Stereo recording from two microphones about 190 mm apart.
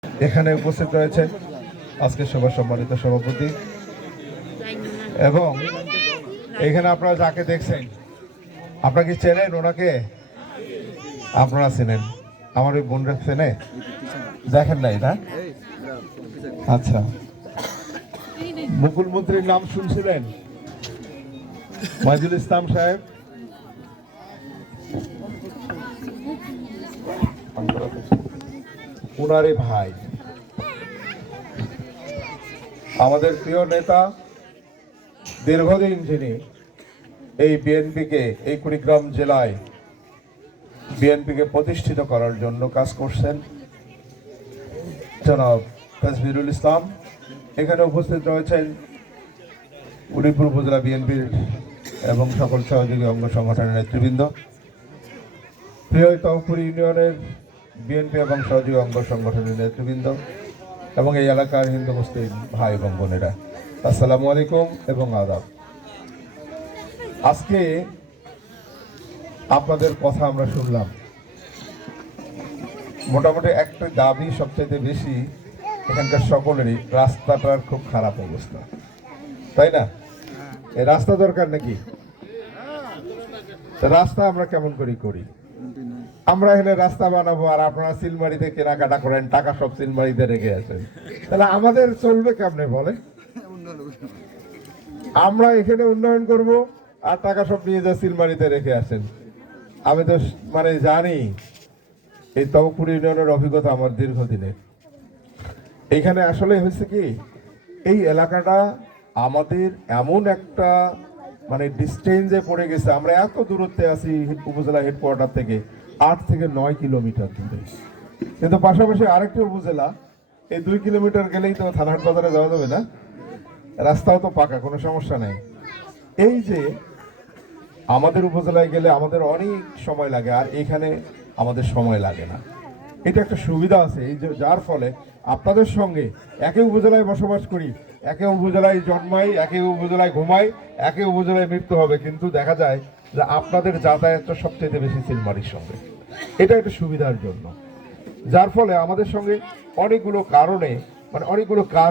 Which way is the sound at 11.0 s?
30° left (ahead or behind).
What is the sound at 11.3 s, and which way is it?
Speech, 45° left (ahead or behind).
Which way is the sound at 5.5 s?
35° left (ahead or behind).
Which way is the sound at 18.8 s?
50° right (ahead or behind).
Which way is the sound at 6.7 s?
65° left (ahead or behind).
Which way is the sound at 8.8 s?
70° left (ahead or behind).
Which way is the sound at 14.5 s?
10° left (ahead or behind).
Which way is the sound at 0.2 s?
60° left (ahead or behind).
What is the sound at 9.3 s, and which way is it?
Speech, 50° left (ahead or behind).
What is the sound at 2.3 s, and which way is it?
Speech, 60° left (ahead or behind).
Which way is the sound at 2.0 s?
45° left (ahead or behind).